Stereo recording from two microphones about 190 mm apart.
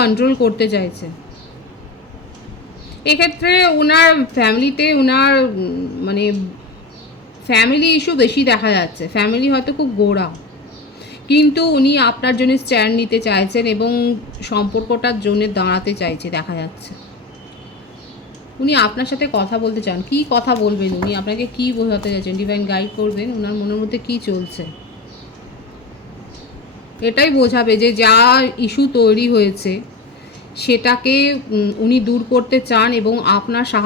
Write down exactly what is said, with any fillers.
Control করতে চাইছে। এক্ষেত্রে ওনার ফ্যামিলিতে ওনার মানে ফ্যামিলি ইস্যু বেশি দেখা যাচ্ছে, ফ্যামিলি হয়তো খুব গোড়া, কিন্তু উনি আপনার জন্য স্ট্যান্ড নিতে চাইছেন এবং সম্পর্কটার জন্য দাঁড়াতে চাইছে দেখা যাচ্ছে। উনি আপনার সাথে কথা বলতে চান, কি কথা বলবেন উনি আপনাকে, কি বোঝাতে চাইছেন, ডিভাইন গাইড করবেন, ওনার মনের মধ্যে কি চলছে এটাই বোঝাবে যে যা ইস্যু তৈরি হয়েছে সেটাকে উনি দূর করতে চান এবং আপনার সাহায্য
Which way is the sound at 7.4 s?
60° left (ahead or behind).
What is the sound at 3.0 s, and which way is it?
A woman's voice, 60° left (ahead or behind).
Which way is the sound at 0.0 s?
60° left (ahead or behind).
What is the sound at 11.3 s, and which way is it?
A woman's voice, 60° left (ahead or behind).